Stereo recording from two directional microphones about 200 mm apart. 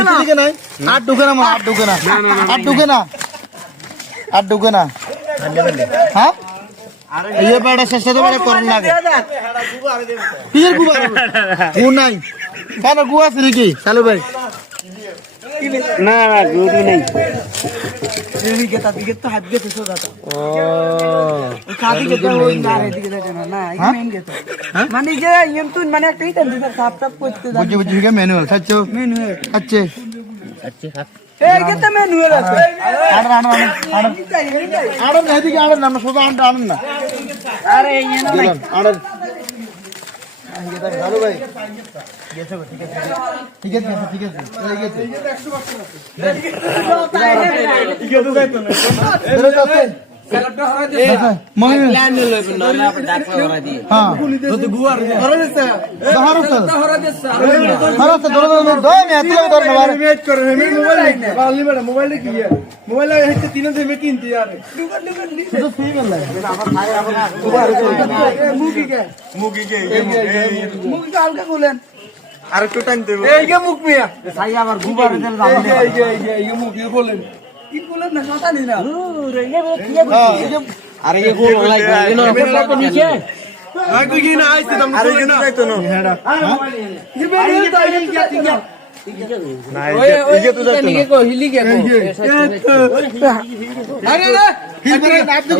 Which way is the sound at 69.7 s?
25° right (ahead or behind).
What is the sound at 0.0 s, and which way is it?
Speech, 15° right (ahead or behind).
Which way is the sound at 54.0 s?
30° right (ahead or behind).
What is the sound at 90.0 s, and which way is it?
A man's voice, 20° right (ahead or behind).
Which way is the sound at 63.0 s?
30° right (ahead or behind).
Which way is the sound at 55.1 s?
40° right (ahead or behind).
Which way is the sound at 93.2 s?
15° right (ahead or behind).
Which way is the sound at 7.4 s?
35° right (ahead or behind).